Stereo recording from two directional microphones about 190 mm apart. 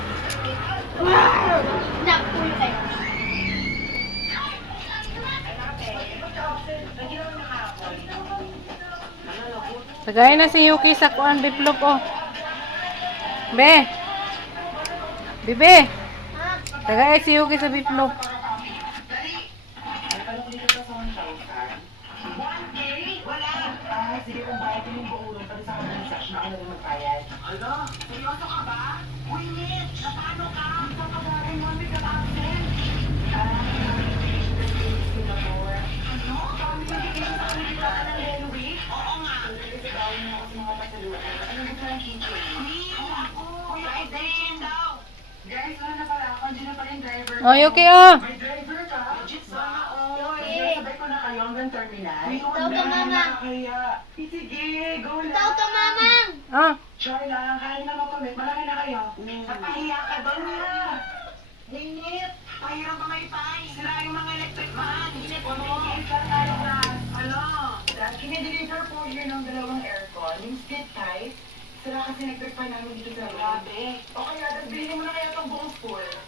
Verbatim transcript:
Napulo kayo. Tagay na si Yuki sa kuan biplop oh. Be. Bibe. Tagay si Yuki sa biplop. Sige kung bayad yung buurong pati sa organisasyon ako na rin magbayad. Hala? Seryoso ka ba? Winit! Napano ka? Sa pag-aaring mami ka absent? Ah, ano? Kami magiging sa amin kita ka ng Lenwick? Oo nga. Nagkakasigaw mo ako sa mga pasaluan. Ano gusto ng kitchen? Me? Ako! Kuya, din daw! Guys, wala na pala ako. Hindi na pala yung driver. Oh, Yuki ah! May driver ka? Legit ba? Oo. Sabay ko na kayo hanggang terminal. Ikaw ka, mama. Kaya, sige, go lang. Ikaw ka, mamang. Ah? Sure lang, kaya na mo kami. Malaki na kayo. Napahiya ka doon na. Hinit. Pahirang pamaypay. Sira yung mga electric man. Hinit mo. Hinit lang tayo na. Ano? Kinideliver po yun ng dalawang aircon. Yung split type. Sira kasi electric fan namin dito sa grabe. O kaya, nagbili mo na kaya itong buong full.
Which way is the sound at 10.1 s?
15° right (ahead or behind).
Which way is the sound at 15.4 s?
15° right (ahead or behind).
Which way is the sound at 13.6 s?
10° right (ahead or behind).